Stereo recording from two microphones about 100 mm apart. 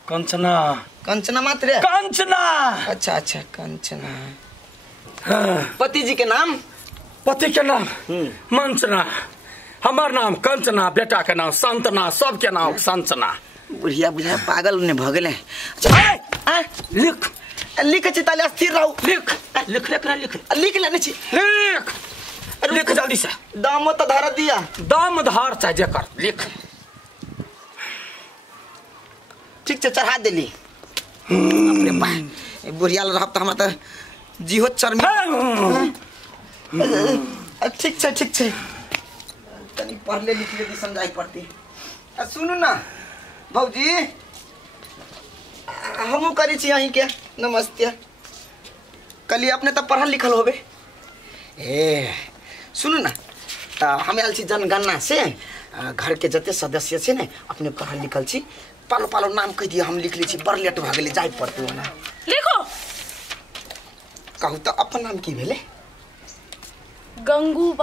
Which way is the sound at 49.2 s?
5° right (ahead or behind).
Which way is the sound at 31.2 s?
10° left (ahead or behind).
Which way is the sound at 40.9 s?
10° left (ahead or behind).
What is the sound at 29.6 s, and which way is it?
Speech, centre (ahead or behind).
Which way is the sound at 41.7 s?
15° left (ahead or behind).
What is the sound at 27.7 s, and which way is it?
Sniff, 15° left (ahead or behind).